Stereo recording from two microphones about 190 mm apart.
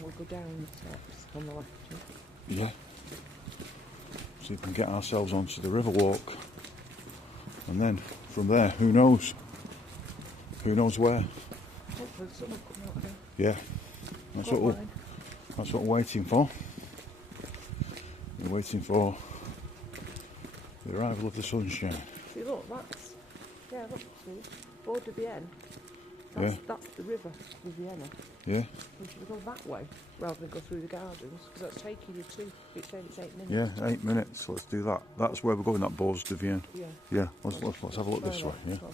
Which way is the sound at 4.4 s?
35° left (ahead or behind).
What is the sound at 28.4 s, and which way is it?
Speech, 35° left (ahead or behind).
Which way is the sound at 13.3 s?
40° left (ahead or behind).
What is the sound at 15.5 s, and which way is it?
Speech, 35° left (ahead or behind).